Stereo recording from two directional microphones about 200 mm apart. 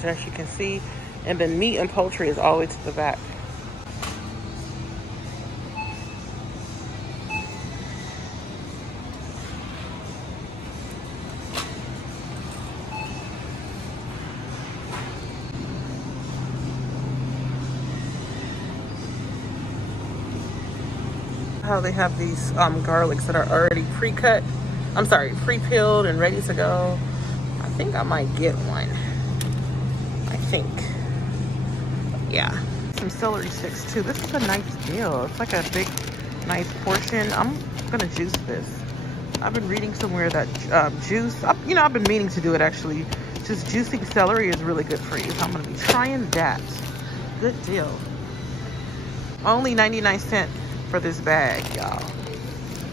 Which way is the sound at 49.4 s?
15° left (ahead or behind).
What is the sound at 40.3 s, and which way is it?
Speech, 15° left (ahead or behind).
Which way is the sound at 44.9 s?
Centre (ahead or behind).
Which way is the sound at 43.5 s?
Centre (ahead or behind).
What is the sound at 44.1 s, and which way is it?
Speech, 15° left (ahead or behind).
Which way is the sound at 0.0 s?
10° left (ahead or behind).